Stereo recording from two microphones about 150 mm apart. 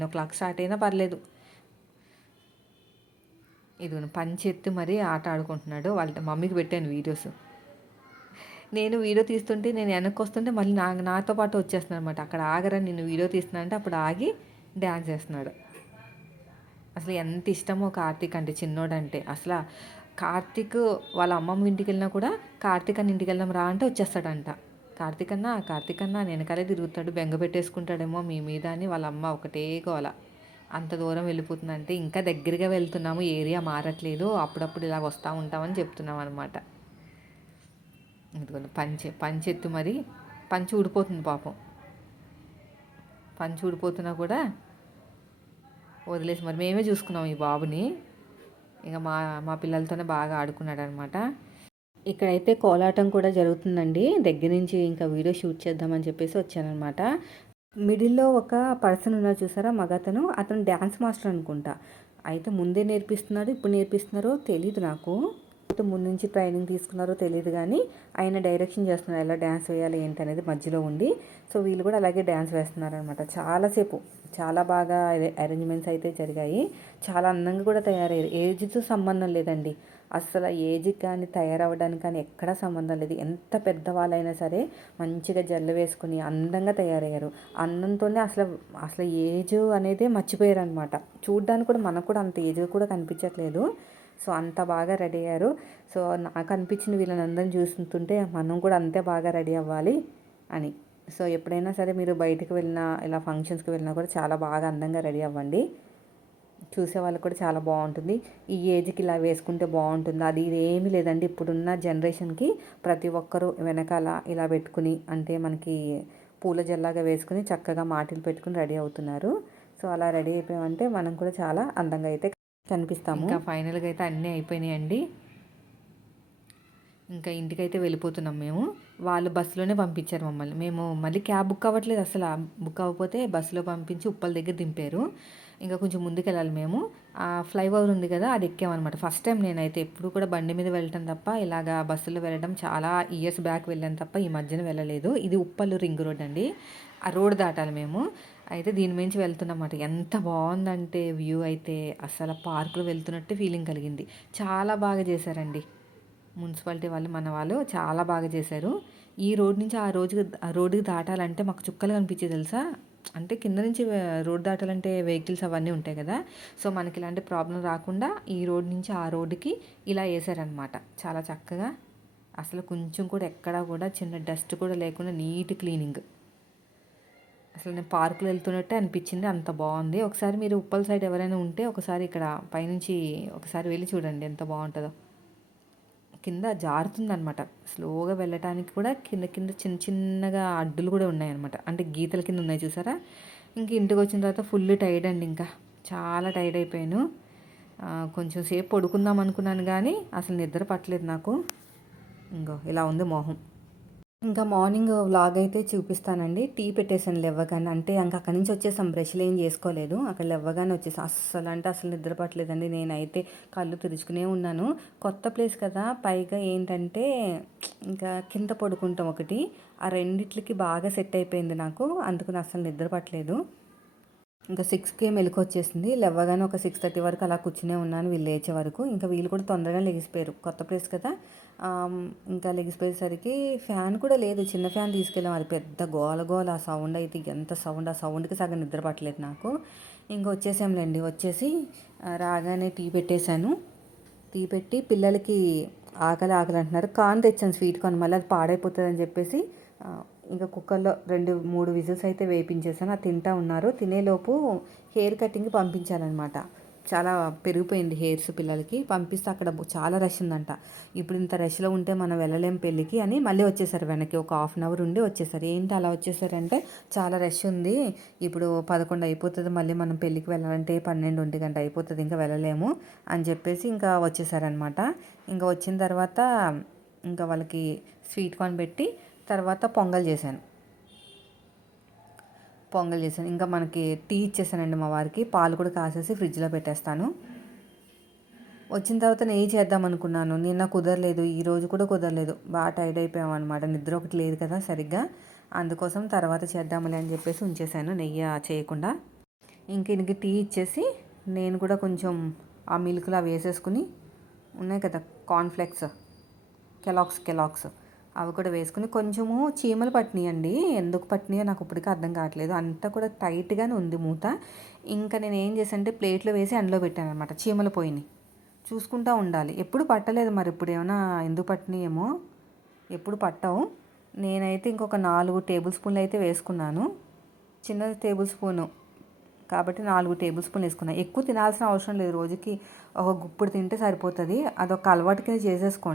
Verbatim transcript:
ఓ clock start అయినా పర్లేదు. ఇది పంచెత్తి మరీ ఆట ఆడుకుంటున్నాడు. వాళ్ళ మమ్మీకి పెట్టాను వీడియోస్. నేను వీడియో తీస్తుంటే నేను వెనక్కి వస్తుంటే మళ్ళీ నా నాతో పాటు వచ్చేస్తున్నాను అనమాట. అక్కడ ఆగరా నేను వీడియో తీస్తున్నా అంటే అప్పుడు ఆగి డ్యాన్స్ చేస్తున్నాడు. అసలు ఎంత ఇష్టమో కార్తీక్ అంటే, చిన్నోడంటే. అసలు కార్తీక్ వాళ్ళ అమ్మమ్మ ఇంటికి వెళ్ళినా కూడా కార్తీక్ అన్న ఇంటికి వెళ్దాం రా అంటే వచ్చేస్తాడంట. కార్తీక్ అన్న కార్తీక్ అన్న వెనకాలే తిరుగుతాడు, బెంగ పెట్టేసుకుంటాడేమో మీ మీద అని వాళ్ళ అమ్మ ఒకటే గోల. అంత దూరం వెళ్ళిపోతుందంటే ఇంకా దగ్గరగా వెళ్తున్నాము, ఏరియా మారట్లేదు, అప్పుడప్పుడు ఇలా వస్తూ ఉంటామని చెప్తున్నాం అనమాట. ఇదిగోండి పంచె పంచెత్తు మరి పంచి ఊడిపోతుంది పాపం. పంచి ఊడిపోతున్నా కూడా వదిలేసి మరి మేమే చూసుకున్నాం ఈ బాబుని. ఇక మా మా పిల్లలతోనే బాగా ఆడుకున్నాడు అనమాట. ఇక్కడైతే కోలాటం కూడా జరుగుతుందండి. దగ్గర నుంచి ఇంకా వీడియో షూట్ చేద్దామని చెప్పేసి వచ్చానమాట. మిడిల్లో ఒక పర్సన్ ఉన్నారు చూసారా, మగతను. అతను డ్యాన్స్ మాస్టర్ అనుకుంటా. అయితే ముందే నేర్పిస్తున్నాడు, ఇప్పుడు నేర్పిస్తున్నారో తెలీదు నాకు. అయితే ముందు నుంచి ట్రైనింగ్ తీసుకున్నారో తెలియదు, కానీ ఆయన డైరెక్షన్ చేస్తున్నారు ఎలా డ్యాన్స్ వేయాలి ఏంటి అనేది మధ్యలో ఉండి. సో వీళ్ళు కూడా అలాగే డ్యాన్స్ వేస్తున్నారనమాట. చాలాసేపు చాలా బాగా అరేంజ్మెంట్స్ అయితే జరిగాయి. చాలా అందంగా కూడా తయారయ్యారు. ఏజ్తో సంబంధం లేదండి, అసలు ఏజ్కి కానీ తయారవ్వడానికి కానీ ఎక్కడా సంబంధం లేదు. ఎంత పెద్దవాళ్ళైనా సరే మంచిగా జల్లు వేసుకుని అందంగా తయారయ్యారు. అందంతోనే అసలు అసలు ఏజ్ అనేది మర్చిపోయారు అనమాట. చూడ్డానికి కూడా మనకు కూడా అంత ఏజ్ కూడా కనిపించట్లేదు. సో అంత బాగా రెడీ అయ్యారు. సో నాకు అనిపించింది వీళ్ళని అందరిని చూస్తుంటే మనం కూడా అంతే బాగా రెడీ అవ్వాలి అని. సో ఎప్పుడైనా సరే మీరు బయటకు వెళ్ళినా ఇలా ఫంక్షన్స్కి వెళ్ళినా కూడా చాలా బాగా అందంగా రెడీ అవ్వండి. చూసే వాళ్ళకి కూడా చాలా బాగుంటుంది. ఈ ఏజ్కి ఇలా వేసుకుంటే బాగుంటుంది అది ఇదేమీ లేదండి. ఇప్పుడున్న జనరేషన్కి ప్రతి ఒక్కరూ వెనకాల ఇలా పెట్టుకుని, అంటే మనకి పూల జల్లాగా వేసుకుని చక్కగా మాటలు పెట్టుకుని రెడీ అవుతున్నారు. సో అలా రెడీ అయిపోయామంటే మనం కూడా చాలా అందంగా అయితే కనిపిస్తాము. ఇంకా ఫైనల్గా అయితే అన్నీ అయిపోయినాయండి. ఇంకా ఇంటికైతే వెళ్ళిపోతున్నాం మేము. వాళ్ళు బస్సులోనే పంపించారు మమ్మల్ని. మేము మళ్ళీ క్యాబ్ బుక్ అవ్వట్లేదు అసలు. బుక్ అవ్వకపోతే బస్సులో పంపించి ఉప్పల్ దగ్గర దింపారు. ఇంకా కొంచెం ముందుకు వెళ్ళాలి మేము. ఆ ఫ్లైఓవర్ ఉంది కదా, అది ఎక్కామన్నమాట. ఫస్ట్ టైం నేనైతే ఎప్పుడు కూడా బండి మీద వెళ్ళటం తప్ప, ఇలాగా బస్సులో వెళ్ళడం చాలా ఇయర్స్ బ్యాక్ వెళ్ళాను తప్ప ఈ మధ్యన వెళ్ళలేదు. ఇది ఉప్పల్ రింగ్ రోడ్ అండి. ఆ రోడ్ దాటాలి మేము. అయితే దీని మించి వెళ్తున్నమాట. ఎంత బాగుందంటే వ్యూ అయితే అసలు పార్కులో వెళ్తున్నట్టు ఫీలింగ్ కలిగింది. చాలా బాగా చేశారండి మున్సిపాలిటీ వాళ్ళు, మన వాళ్ళు చాలా బాగా చేశారు. ఈ రోడ్ నుంచి ఆ రోజు ఆ రోడ్డుకి దాటాలంటే మాకు చుక్కలు కనిపించేది తెలుసా. అంటే కింద నుంచి రోడ్ దాటాలంటే వెహికల్స్ అవన్నీ ఉంటాయి కదా. సో మనకి ఇలాంటి ప్రాబ్లం రాకుండా ఈ రోడ్ నుంచి ఆ రోడ్డుకి ఇలా వేసారనమాట. చాలా చక్కగా అసలు కొంచెం కూడా ఎక్కడా కూడా చిన్న డస్ట్ కూడా లేకుండా నీట్ క్లీనింగ్. అసలు నేను పార్కులో వెళ్తున్నట్టే అనిపించింది, అంత బాగుంది. ఒకసారి మీరు ఉప్పల్ సైడ్ ఎవరైనా ఉంటే ఒకసారి ఇక్కడ పైనుంచి ఒకసారి వెళ్ళి చూడండి ఎంత బాగుంటుందో. కింద జారుతుందనమాట, స్లోగా వెళ్ళటానికి కూడా కింద కింద చిన్న చిన్నగా అడ్డులు కూడా ఉన్నాయన్నమాట, అంటే గీతల కింద ఉన్నాయి చూసారా. ఇంక ఇంటికి వచ్చిన తర్వాత ఫుల్ టైర్డ్ అండి, ఇంకా చాలా టైర్డ్ అయిపోయాను. కొంచెం సేపు పడుకుందాం అనుకున్నాను కానీ అసలు నిద్ర పట్టలేదు నాకు. ఇంకో ఇలా ఉంది మొహం. ఇంకా మార్నింగ్ వ్లాగ్ అయితే చూపిస్తానండి. టీ పెట్టేసాను లేవగానే, అంటే ఇంకా అక్కడి నుంచి వచ్చేసాం, బ్రష్లు ఏం చేసుకోలేదు. అక్కడ లేవగానే వచ్చేసాం. అస్సలు అంటే అసలు నిద్ర పట్టలేదండి, నేనైతే కళ్ళు తెరుచుకునే ఉన్నాను. కొత్త ప్లేస్ కదా, పైగా ఏంటంటే ఇంకా కింద పడుకుంటాం ఒకటి, ఆ రెండిట్లకి బాగా సెట్ అయిపోయింది నాకు, అందుకని అసలు నిద్ర పట్టలేదు. ఇంకా సిక్స్కే మెలకు వచ్చేసింది. లేవగానే ఒక సిక్స్ థర్టీ వరకు అలా కూర్చునే ఉన్నాను వీళ్ళు లేచే వరకు. ఇంకా వీళ్ళు కూడా తొందరగా లెగిసిపోయారు, కొత్త ప్లేస్ కదా. ఇంకా లెగిసిపోయేసరికి ఫ్యాన్ కూడా లేదు, చిన్న ఫ్యాన్ తీసుకెళ్ళాం, అది పెద్ద గోల గోల, ఆ సౌండ్ అయితే ఎంత సౌండ్, ఆ సౌండ్కి సగం నిద్ర పట్టలేదు నాకు. ఇంకా వచ్చేసాంలేండి. వచ్చేసి రాగానే టీ పెట్టేశాను. టీ పెట్టి పిల్లలకి ఆకలి ఆకలి అంటున్నారు, కాన్ తెచ్చాను స్వీట్ కార్న్, మళ్ళీ అది పాడైపోతుందని చెప్పేసి ఇంకా కుక్కర్లో రెండు మూడు విజిల్స్ అయితే వేయించేసాను. అది తింటా ఉన్నారు. తినేలోపు హెయిర్ కటింగ్కి పంపించాలన్నమాట, చాలా పెరిగిపోయింది హెయిర్స్ పిల్లలకి. పంపిస్తే అక్కడ చాలా రష్ ఉందంట. ఇప్పుడు ఇంత రష్లో ఉంటే మనం వెళ్ళలేం పెళ్ళికి అని మళ్ళీ వచ్చేసారు వెనక్కి. ఒక హాఫ్ అన్ అవర్ ఉండి వచ్చేసారు. ఏంటి అలా వచ్చేసారంటే, చాలా రష్ ఉంది, ఇప్పుడు పదకొండు అయిపోతుంది, మళ్ళీ మనం పెళ్ళికి వెళ్ళాలంటే పన్నెండు ఒంటి గంట అయిపోతుంది, ఇంకా వెళ్ళలేము అని చెప్పేసి ఇంకా వచ్చేసారనమాట. ఇంకా వచ్చిన తర్వాత ఇంకా వాళ్ళకి స్వీట్ కార్న్ పెట్టి తర్వాత పొంగల్ చేశాను పొంగల్ చేశాను ఇంకా మనకి టీ ఇచ్చేసానండి మా వారికి. పాలు కూడా కాసేసి ఫ్రిడ్జ్లో పెట్టేస్తాను. వచ్చిన తర్వాత నెయ్యి చేద్దాం అనుకున్నాను, నిన్న కుదరలేదు, ఈరోజు కూడా కుదరలేదు, బాగా టైర్డ్ అయిపోయాం అనమాట, నిద్ర ఒకటి లేదు కదా సరిగ్గా, అందుకోసం తర్వాత చేద్దామని అని చెప్పేసి ఉంచేసాను నెయ్యి చేయకుండా. ఇంక ఇంక టీ ఇచ్చేసి నేను కూడా కొంచెం ఆ మిల్క్లో అవి వేసేసుకుని, ఉన్నాయి కదా కార్న్ఫ్లెక్స్, కెలాక్స్ కెలాక్స్ అవి కూడా వేసుకుని, కొంచెము చీమలు పట్టినాయండి, ఎందుకు పట్టినాయో నాకు ఇప్పటికీ అర్థం కావట్లేదు, అంతా కూడా టైట్గానే ఉంది మూత. ఇంకా నేను ఏం చేశానంటే ప్లేట్లో వేసి అందులో పెట్టాను అనమాట, చీమలు పోయినాయి, చూసుకుంటూ ఉండాలి. ఎప్పుడు పట్టలేదు, మరి ఇప్పుడు ఏమైనా ఎందుకు పట్టినాయేమో, ఎప్పుడు పట్టవు. నేనైతే ఇంకొక నాలుగు టేబుల్ స్పూన్లు అయితే వేసుకున్నాను, చిన్న టేబుల్ స్పూను కాబట్టి నాలుగు టేబుల్ స్పూన్లు వేసుకున్నాను. ఎక్కువ తినాల్సిన అవసరం లేదు, రోజుకి ఒక గుప్పుడు తింటే సరిపోతుంది, అదొక అలవాటుకి చేసేసుకోండి.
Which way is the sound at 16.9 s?
5° right (ahead or behind).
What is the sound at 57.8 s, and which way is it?
A woman's voice, 20° right (ahead or behind).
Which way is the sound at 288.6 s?
20° right (ahead or behind).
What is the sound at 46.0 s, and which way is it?
A woman's voice, 10° right (ahead or behind).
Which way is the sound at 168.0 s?
5° right (ahead or behind).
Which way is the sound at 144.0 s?
5° right (ahead or behind).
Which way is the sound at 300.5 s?
20° right (ahead or behind).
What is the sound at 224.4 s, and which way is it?
A woman's voice, 25° right (ahead or behind).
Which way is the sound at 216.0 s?
10° right (ahead or behind).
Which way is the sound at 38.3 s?
5° right (ahead or behind).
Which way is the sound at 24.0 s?
Centre (ahead or behind).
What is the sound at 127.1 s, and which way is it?
Speech, 5° right (ahead or behind).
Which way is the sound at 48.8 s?
5° right (ahead or behind).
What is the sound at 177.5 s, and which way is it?
A woman's voice, 10° right (ahead or behind).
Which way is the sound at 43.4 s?
5° right (ahead or behind).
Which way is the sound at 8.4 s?
5° right (ahead or behind).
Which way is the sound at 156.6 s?
5° right (ahead or behind).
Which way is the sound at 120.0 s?
15° right (ahead or behind).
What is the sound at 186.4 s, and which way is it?
A woman's voice, 10° right (ahead or behind).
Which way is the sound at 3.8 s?
5° right (ahead or behind).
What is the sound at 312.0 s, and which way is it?
A woman's voice, 25° right (ahead or behind).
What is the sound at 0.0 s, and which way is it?
A woman's voice, centre (ahead or behind).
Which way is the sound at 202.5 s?
20° right (ahead or behind).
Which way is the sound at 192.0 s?
10° right (ahead or behind).